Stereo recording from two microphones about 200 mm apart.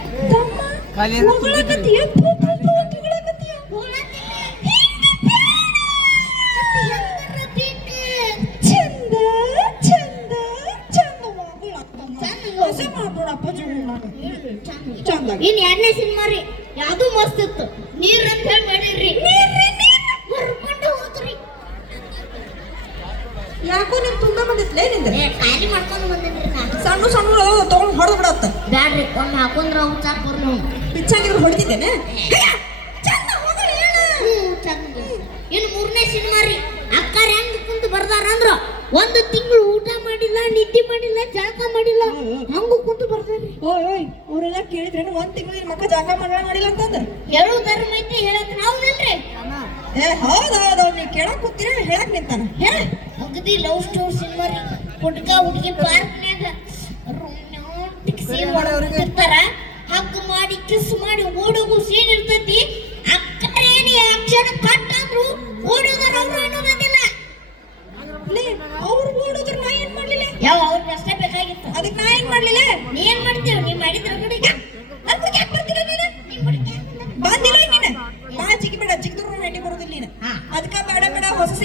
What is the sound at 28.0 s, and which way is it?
A man's voice, 15° left (ahead or behind).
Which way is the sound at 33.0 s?
55° left (ahead or behind).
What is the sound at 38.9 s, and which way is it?
A woman's voice, 60° left (ahead or behind).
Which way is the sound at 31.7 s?
45° left (ahead or behind).